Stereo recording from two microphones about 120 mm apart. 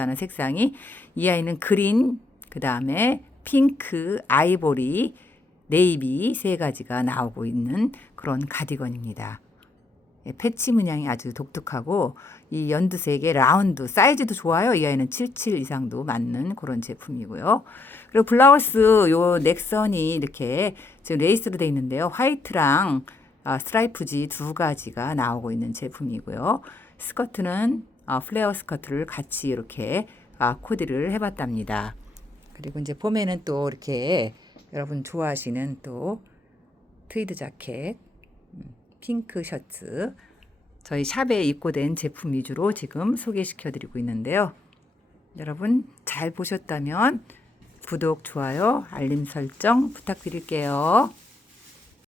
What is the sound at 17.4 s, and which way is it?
Speech, 15° left (ahead or behind).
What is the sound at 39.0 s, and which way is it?
Speech, 15° right (ahead or behind).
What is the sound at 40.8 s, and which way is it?
Speech, 5° left (ahead or behind).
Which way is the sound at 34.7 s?
25° right (ahead or behind).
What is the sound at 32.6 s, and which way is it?
Speech, 35° right (ahead or behind).